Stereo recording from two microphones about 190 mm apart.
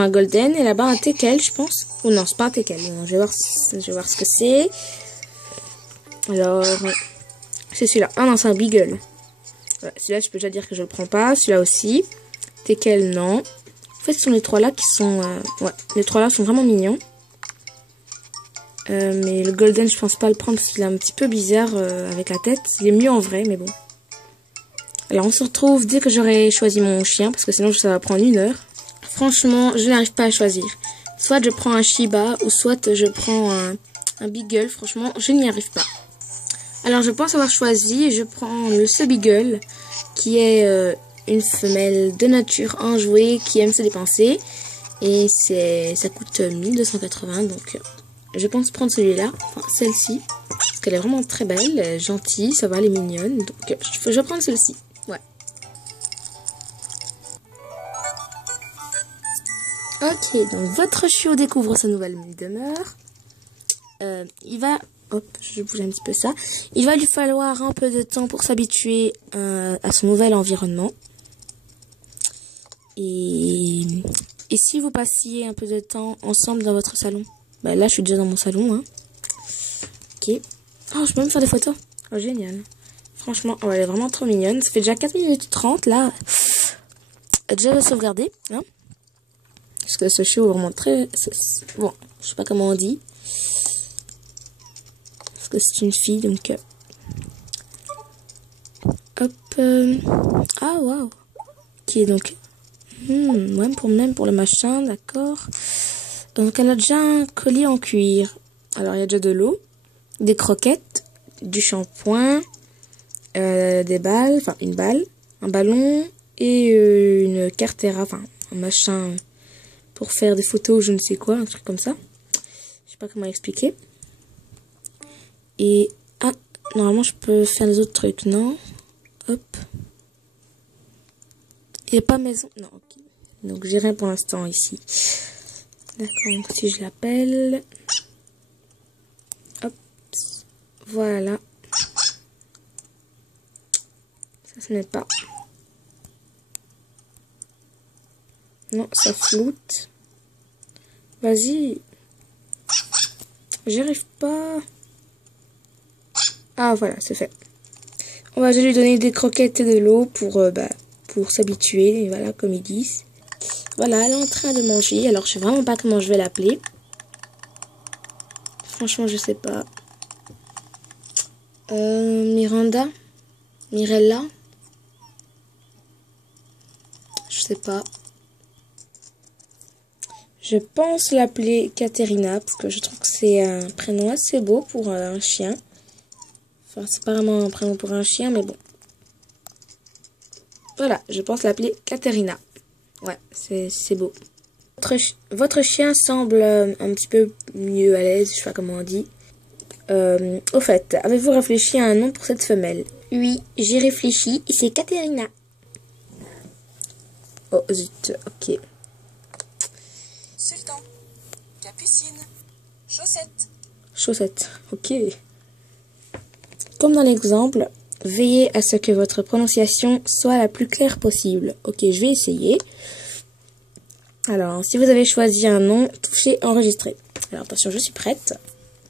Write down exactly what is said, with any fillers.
Un golden et là-bas un teckel, je pense. Ou non, c'est pas un teckel. Non, je vais voir, je vais voir ce que c'est. Alors, c'est celui-là. Ah non, c'est un beagle. Ouais, celui-là, je peux déjà dire que je le prends pas. Celui-là aussi. Teckel, non. En fait, ce sont les trois là qui sont... Euh... Ouais, les trois là sont vraiment mignons. Euh, mais le golden, je pense pas le prendre parce qu'il est un petit peu bizarre euh, avec la tête. Il est mieux en vrai, mais bon. Alors, on se retrouve dès que j'aurai choisi mon chien parce que sinon, ça va prendre une heure. Franchement, je n'arrive pas à choisir. Soit je prends un Shiba ou soit je prends un, un beagle. Franchement, je n'y arrive pas. Alors, je pense avoir choisi. Je prends le ce beagle qui est euh, une femelle de nature enjouée qui aime se dépenser. Et c'est ça coûte mille deux cent quatre-vingts. Donc, je pense prendre celui-là. Enfin, celle-ci. Parce qu'elle est vraiment très belle, elle est gentille, ça va, elle est mignonne. Donc, je, je vais prendre celle-ci. Ouais. Ok, donc votre chiot découvre sa nouvelle demeure. Euh, il va... Hop, je bouge un petit peu ça. Il va lui falloir un peu de temps pour s'habituer euh, à son nouvel environnement. Et... Et si vous passiez un peu de temps ensemble dans votre salon? Bah là, je suis déjà dans mon salon. Hein. Ok. Oh, je peux même faire des photos. Oh, génial. Franchement, oh, elle est vraiment trop mignonne. Ça fait déjà quatre minutes trente, là. Déjà, je vais sauvegarder. Hein. Parce que ce chiot est vraiment très... Bon, je sais pas comment on dit. Parce que c'est une fille, donc... Euh... Hop. Euh... Ah, waouh. Ok, donc... Hmm, ouais, pour même pour le machin, d'accord. Donc, elle a déjà un collier en cuir. Alors, il y a déjà de l'eau, des croquettes, du shampoing, euh, des balles, enfin, une balle, un ballon et euh, une cartera, enfin, un machin... pour faire des photos ou je ne sais quoi, un truc comme ça. Je sais pas comment expliquer. Et, ah, normalement je peux faire les autres trucs, non? Hop. Il n'y a pas maison, non, ok. Donc j'ai rien pour l'instant ici. D'accord, donc si je l'appelle. Hop. Voilà. Ça se met pas. Non, ça floute. Vas-y. J'y arrive pas. Ah, voilà, c'est fait. On va lui donner des croquettes et de l'eau pour, euh, bah, pour s'habituer. Voilà, comme ils disent. Voilà, elle est en train de manger. Alors, je sais vraiment pas comment je vais l'appeler. Franchement, je sais pas. Euh, Miranda? Mirella? Je sais pas. Je pense l'appeler Caterina parce que je trouve que c'est un prénom assez beau pour un chien. Enfin, c'est pas vraiment un prénom pour un chien, mais bon. Voilà, je pense l'appeler Caterina. Ouais, c'est beau. Votre, votre chien semble un petit peu mieux à l'aise, je sais pas comment on dit. Euh, au fait, avez-vous réfléchi à un nom pour cette femelle? Oui, j'ai réfléchi et c'est Caterina. Oh zut, ok. C'est le temps. Capucine. Chaussette. Chaussette, ok. Comme dans l'exemple, veillez à ce que votre prononciation soit la plus claire possible. Ok, je vais essayer. Alors, si vous avez choisi un nom, touchez enregistrer. Alors attention, je suis prête.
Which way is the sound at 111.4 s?
10° right (ahead or behind).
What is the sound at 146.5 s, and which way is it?
Tick-tock, 5° right (ahead or behind).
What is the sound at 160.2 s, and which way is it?
Speech, centre (ahead or behind).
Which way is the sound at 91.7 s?
30° right (ahead or behind).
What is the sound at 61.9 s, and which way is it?
A woman's voice, 15° right (ahead or behind).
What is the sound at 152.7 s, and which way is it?
Dog, 5° left (ahead or behind).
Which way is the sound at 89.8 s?
25° right (ahead or behind).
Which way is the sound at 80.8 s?
25° right (ahead or behind).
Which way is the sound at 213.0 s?
10° right (ahead or behind).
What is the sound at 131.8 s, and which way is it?
A woman's voice, 35° right (ahead or behind).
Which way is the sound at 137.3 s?
5° right (ahead or behind).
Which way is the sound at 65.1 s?
10° right (ahead or behind).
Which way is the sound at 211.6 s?
30° right (ahead or behind).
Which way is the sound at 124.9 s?
30° right (ahead or behind).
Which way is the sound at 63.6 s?
25° right (ahead or behind).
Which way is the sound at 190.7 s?
5° right (ahead or behind).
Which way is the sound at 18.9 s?
10° right (ahead or behind).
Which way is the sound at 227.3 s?
Centre (ahead or behind).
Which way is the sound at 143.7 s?
5° right (ahead or behind).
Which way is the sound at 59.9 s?
20° right (ahead or behind).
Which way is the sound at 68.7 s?
40° right (ahead or behind).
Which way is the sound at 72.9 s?
30° right (ahead or behind).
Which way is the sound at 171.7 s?
15° right (ahead or behind).